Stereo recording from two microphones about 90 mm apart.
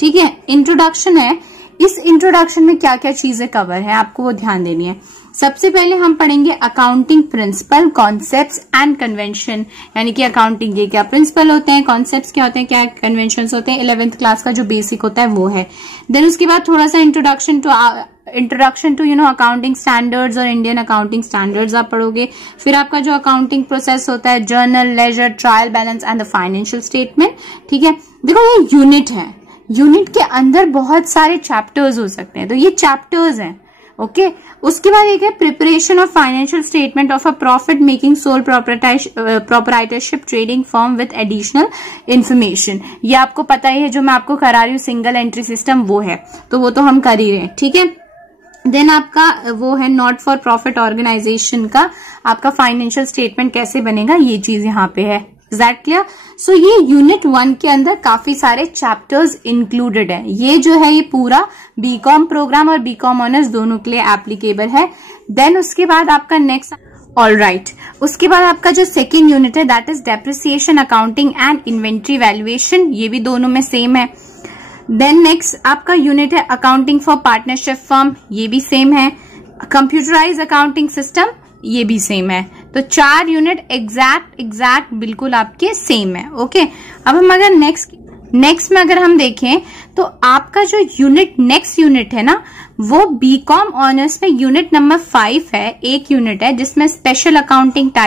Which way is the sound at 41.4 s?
35° right (ahead or behind).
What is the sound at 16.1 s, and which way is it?
A woman's voice, 85° right.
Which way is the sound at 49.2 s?
50° right (ahead or behind).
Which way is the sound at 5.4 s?
60° right (ahead or behind).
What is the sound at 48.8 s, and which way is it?
A woman's voice, 65° right (ahead or behind).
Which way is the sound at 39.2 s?
30° right (ahead or behind).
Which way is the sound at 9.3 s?
20° left (ahead or behind).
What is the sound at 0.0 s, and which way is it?
A woman's voice, 65° right (ahead or behind).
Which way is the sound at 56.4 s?
65° right (ahead or behind).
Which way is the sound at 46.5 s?
45° right (ahead or behind).